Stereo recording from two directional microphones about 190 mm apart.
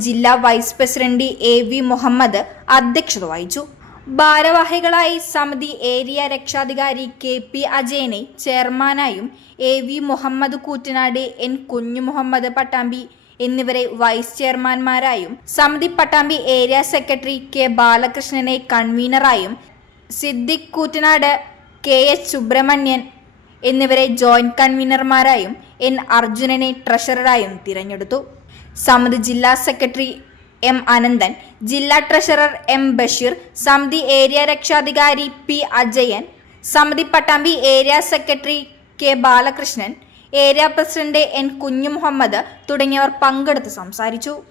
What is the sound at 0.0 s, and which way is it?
A woman's voice, 10° left (ahead or behind).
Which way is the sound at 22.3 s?
20° left (ahead or behind).